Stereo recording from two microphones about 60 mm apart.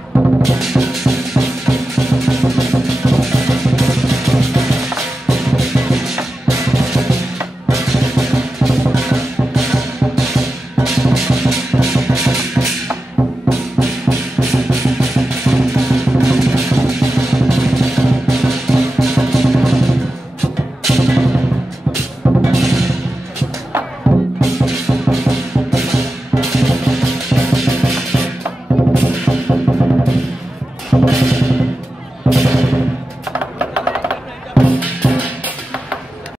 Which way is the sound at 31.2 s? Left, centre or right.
Right.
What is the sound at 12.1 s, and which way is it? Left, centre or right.
Music, right.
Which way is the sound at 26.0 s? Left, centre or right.
Right.